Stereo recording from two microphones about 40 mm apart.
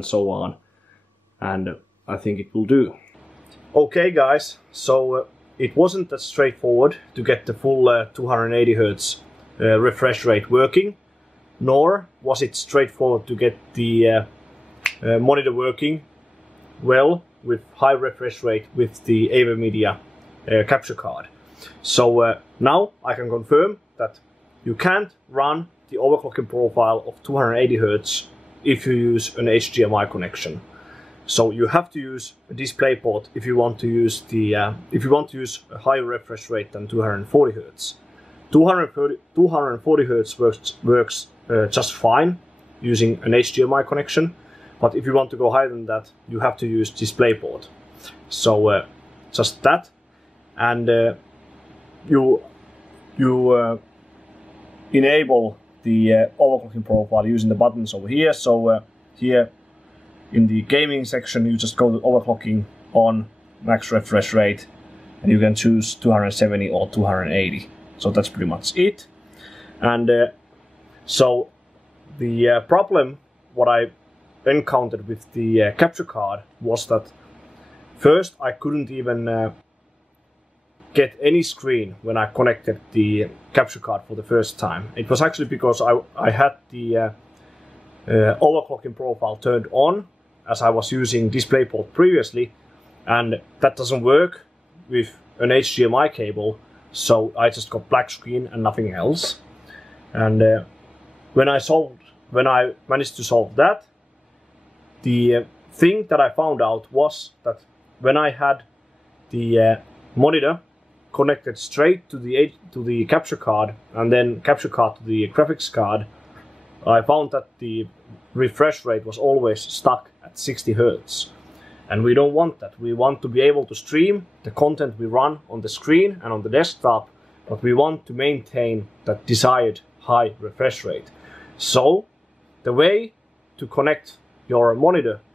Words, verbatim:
so on, and I think it will do. Okay guys, so uh, it wasn't that straightforward to get the full uh, two hundred eighty hertz uh, refresh rate working, nor was it straightforward to get the uh, uh, monitor working well with high refresh rate with the AverMedia uh, capture card. So uh, now I can confirm that you can't run the overclocking profile of two hundred eighty hertz if you use an H D M I connection. So you have to use a DisplayPort if you want to use the uh, if you want to use a higher refresh rate than two hundred forty hertz. two hundred forty hertz works works uh, just fine using an H D M I connection, but if you want to go higher than that, you have to use DisplayPort. So uh, just that, and uh, you you uh, enable the uh, overclocking profile using the buttons over here. So uh, here in the gaming section, you just go to overclocking on max refresh rate, and you can choose two hundred seventy or two hundred eighty. So that's pretty much it. And uh, so the uh, problem what I encountered with the uh, capture card was that first I couldn't even uh, get any screen when I connected the capture card for the first time. It was actually because I, I had the uh, uh, overclocking profile turned on as I was using DisplayPort previously, and that doesn't work with an H D M I cable, so I just got black screen and nothing else. And uh, when I solved, when I managed to solve that, the uh, thing that I found out was that when I had the uh, monitor connected straight to the to the capture card and then capture card to the graphics card, I found that the refresh rate was always stuck at sixty hertz. And we don't want that. We want to be able to stream the content we run on the screen and on the desktop, but we want to maintain that desired high refresh rate. So the way to connect your monitor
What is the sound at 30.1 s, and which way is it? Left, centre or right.
Speech, centre.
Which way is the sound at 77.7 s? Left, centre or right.
Centre.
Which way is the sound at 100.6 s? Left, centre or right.
Right.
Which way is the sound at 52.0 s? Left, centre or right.
Centre.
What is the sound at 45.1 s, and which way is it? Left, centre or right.
Speech, centre.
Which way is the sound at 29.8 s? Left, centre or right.
Centre.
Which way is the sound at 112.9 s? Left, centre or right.
Centre.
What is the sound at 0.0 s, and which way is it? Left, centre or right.
Speech, left.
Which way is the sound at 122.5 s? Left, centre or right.
Centre.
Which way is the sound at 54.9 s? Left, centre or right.
Centre.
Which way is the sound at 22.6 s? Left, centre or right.
Centre.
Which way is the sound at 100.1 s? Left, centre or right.
Centre.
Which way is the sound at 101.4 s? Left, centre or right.
Centre.